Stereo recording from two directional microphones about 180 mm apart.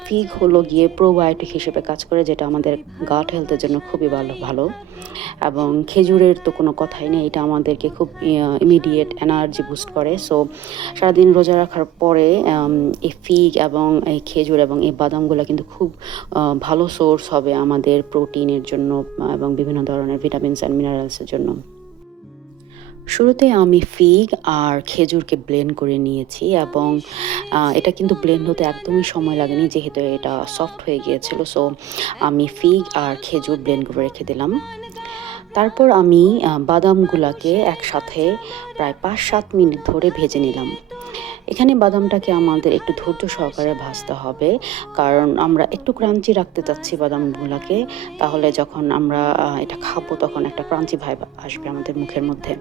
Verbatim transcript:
Fig হলো গিয়ে probiotic হিসেবে কাজ করে, যেটা আমাদের গাট হেলথের জন্য খুবই ভালো ভালো এবং খেজুরের তো কোনো কথাই নেই, এটা আমাদেরকে খুব ইমিডিয়েট এনার্জি বুস্ট করে। সো সারাদিন রোজা রাখার পরে এই ফিগ এবং এই খেজুর এবং এই বাদামগুলো কিন্তু খুব ভালো সোর্স হবে আমাদের প্রোটিনের জন্য এবং বিভিন্ন ধরনের ভিটামিনস অ্যান্ড মিনারেলসের জন্য। শুরুতে আমি ফিগ আর খেজুরকে ব্লেন্ড করে নিয়েছি এবং এটা কিন্তু ব্লেন্ড হতে একদমই সময় লাগেনি, যেহেতু এটা সফট হয়ে গিয়েছিল। সো আমি ফিগ আর খেজুর ব্লেন্ড করে রেখে দিলাম। তারপর আমি বাদামগুলাকে একসাথে প্রায় পাঁচ সাত মিনিট ধরে ভেজে নিলাম। এখানে বাদামটাকে আমাদের একটু ধৈর্য সহকারে ভাজতে হবে, কারণ আমরা একটু ক্রাঞ্চি রাখতে চাচ্ছি বাদামগুলাকে, তাহলে যখন আমরা এটা খাবো তখন একটা ক্রাঞ্চি ভাইব আসবে আমাদের মুখের মধ্যে।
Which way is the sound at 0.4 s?
30° right (ahead or behind).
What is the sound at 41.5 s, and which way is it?
Speech, 35° right (ahead or behind).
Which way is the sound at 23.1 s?
35° right (ahead or behind).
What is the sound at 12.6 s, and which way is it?
Speech, 20° right (ahead or behind).